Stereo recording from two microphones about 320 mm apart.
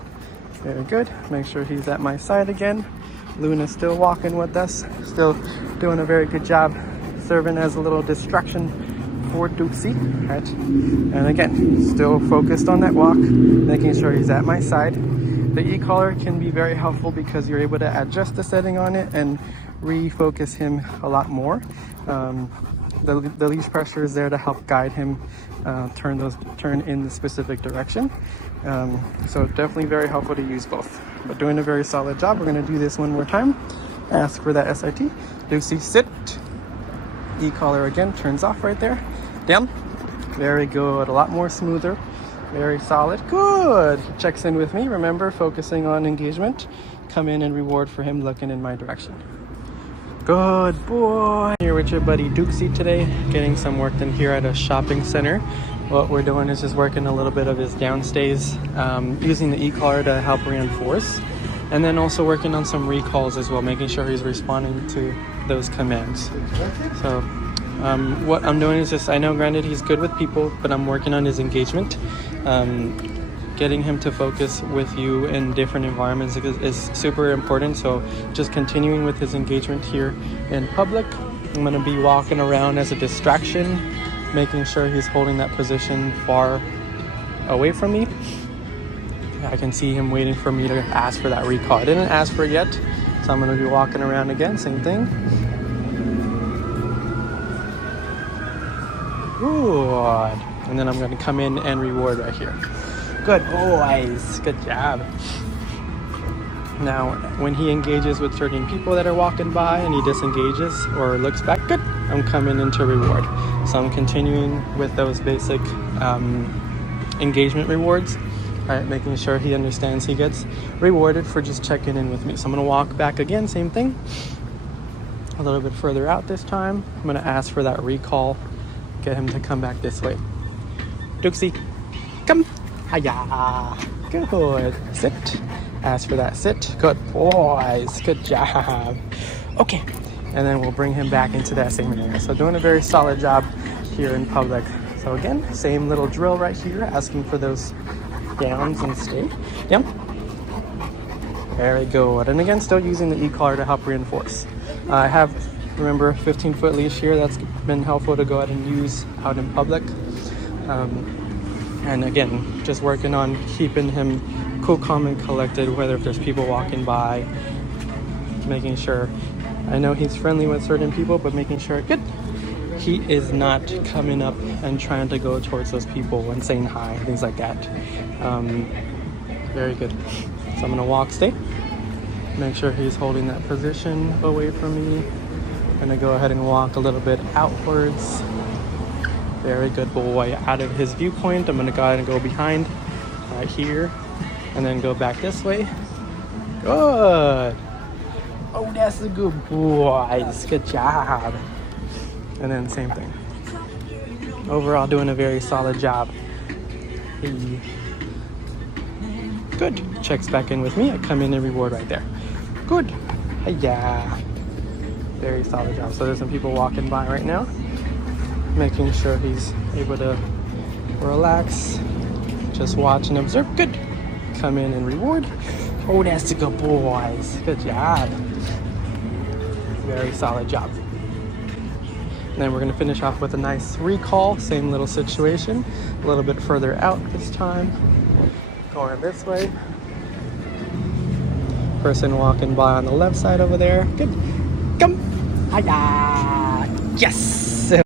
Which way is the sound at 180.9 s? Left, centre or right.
Centre.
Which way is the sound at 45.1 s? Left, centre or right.
Centre.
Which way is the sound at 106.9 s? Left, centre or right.
Centre.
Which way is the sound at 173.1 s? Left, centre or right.
Centre.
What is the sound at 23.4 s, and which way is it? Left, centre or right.
Speech, centre.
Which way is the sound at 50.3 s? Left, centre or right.
Centre.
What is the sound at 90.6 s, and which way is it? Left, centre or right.
Speech, right.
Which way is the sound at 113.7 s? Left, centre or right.
Centre.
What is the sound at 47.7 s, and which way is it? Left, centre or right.
Speech, centre.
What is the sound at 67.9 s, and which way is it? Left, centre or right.
Speech, centre.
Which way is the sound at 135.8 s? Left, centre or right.
Centre.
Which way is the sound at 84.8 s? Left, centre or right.
Centre.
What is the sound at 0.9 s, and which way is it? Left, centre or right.
Speech, centre.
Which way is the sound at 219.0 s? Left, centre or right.
Centre.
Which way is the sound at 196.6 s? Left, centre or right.
Centre.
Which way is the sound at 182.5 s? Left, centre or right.
Centre.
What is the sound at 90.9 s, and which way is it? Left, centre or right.
Speech, centre.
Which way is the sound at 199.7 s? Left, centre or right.
Centre.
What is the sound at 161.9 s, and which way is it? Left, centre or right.
Speech, centre.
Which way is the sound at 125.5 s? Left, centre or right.
Centre.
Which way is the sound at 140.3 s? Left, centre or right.
Centre.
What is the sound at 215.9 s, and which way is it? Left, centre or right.
Speech, centre.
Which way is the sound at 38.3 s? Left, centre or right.
Centre.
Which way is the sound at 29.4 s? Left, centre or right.
Centre.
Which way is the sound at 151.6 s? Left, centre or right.
Centre.